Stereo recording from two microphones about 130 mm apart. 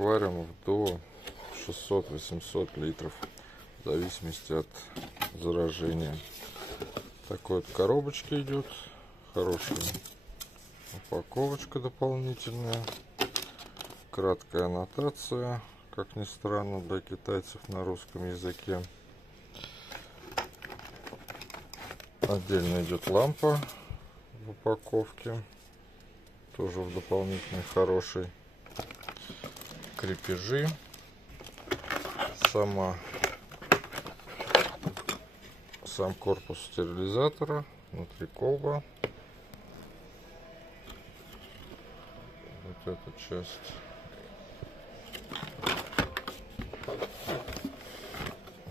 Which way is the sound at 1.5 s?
15° left (ahead or behind).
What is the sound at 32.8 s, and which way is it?
Speech, 5° right (ahead or behind).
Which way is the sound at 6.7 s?
25° left (ahead or behind).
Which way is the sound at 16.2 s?
20° left (ahead or behind).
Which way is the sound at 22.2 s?
25° left (ahead or behind).